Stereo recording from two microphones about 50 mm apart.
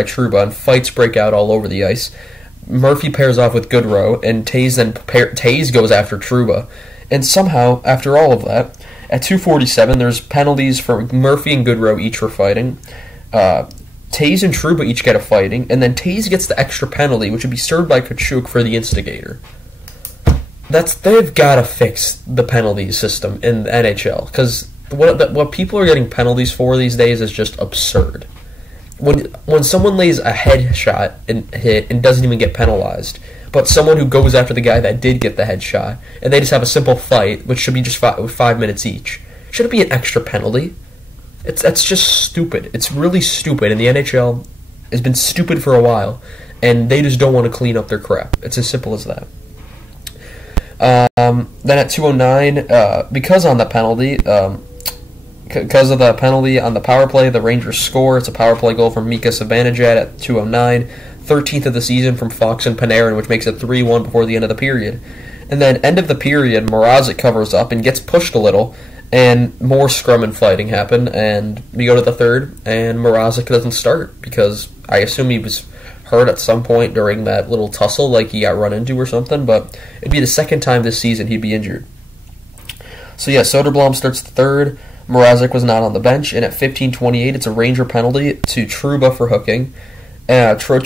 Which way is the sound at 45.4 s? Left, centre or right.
Centre.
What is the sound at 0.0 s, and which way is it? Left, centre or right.
Speech, centre.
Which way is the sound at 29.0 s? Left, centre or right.
Centre.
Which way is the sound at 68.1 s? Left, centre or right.
Centre.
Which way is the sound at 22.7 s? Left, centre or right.
Centre.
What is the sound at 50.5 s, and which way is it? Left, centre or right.
Speech, centre.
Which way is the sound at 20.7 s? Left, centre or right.
Centre.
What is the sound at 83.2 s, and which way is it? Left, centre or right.
Speech, centre.